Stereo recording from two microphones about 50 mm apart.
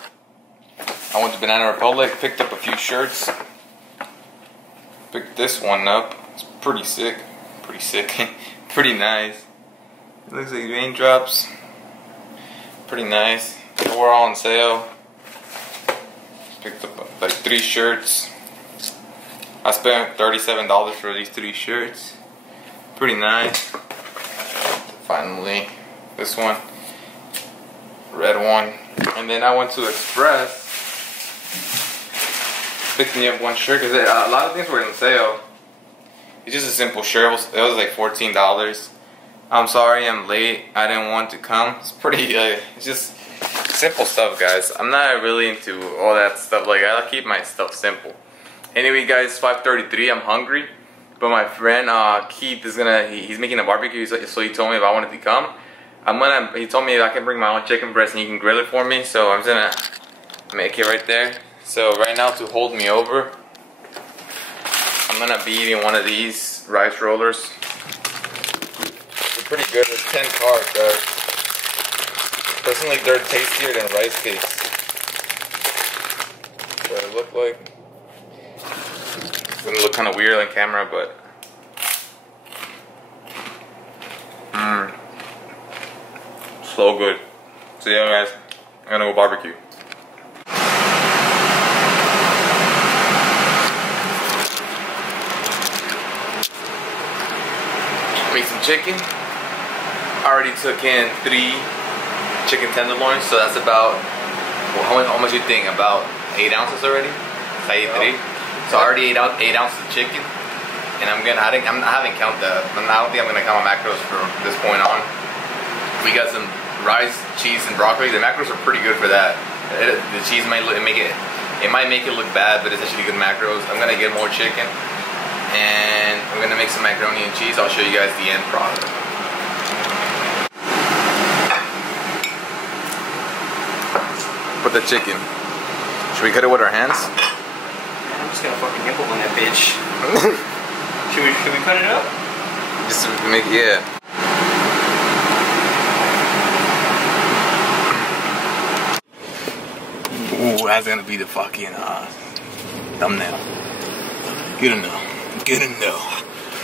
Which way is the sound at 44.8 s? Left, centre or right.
Centre.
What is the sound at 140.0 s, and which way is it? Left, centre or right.
Speech, centre.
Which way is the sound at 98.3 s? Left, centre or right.
Centre.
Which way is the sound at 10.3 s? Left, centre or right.
Centre.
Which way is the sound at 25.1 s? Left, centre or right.
Centre.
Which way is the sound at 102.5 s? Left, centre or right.
Centre.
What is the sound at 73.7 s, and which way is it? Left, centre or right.
Crumpling, centre.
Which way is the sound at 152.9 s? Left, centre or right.
Centre.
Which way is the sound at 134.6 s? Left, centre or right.
Centre.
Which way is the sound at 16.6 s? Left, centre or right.
Centre.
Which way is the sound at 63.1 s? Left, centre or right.
Centre.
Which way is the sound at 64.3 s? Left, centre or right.
Right.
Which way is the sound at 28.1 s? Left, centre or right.
Centre.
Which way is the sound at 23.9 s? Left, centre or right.
Left.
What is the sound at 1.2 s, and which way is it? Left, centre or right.
Speech, left.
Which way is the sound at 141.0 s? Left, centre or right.
Left.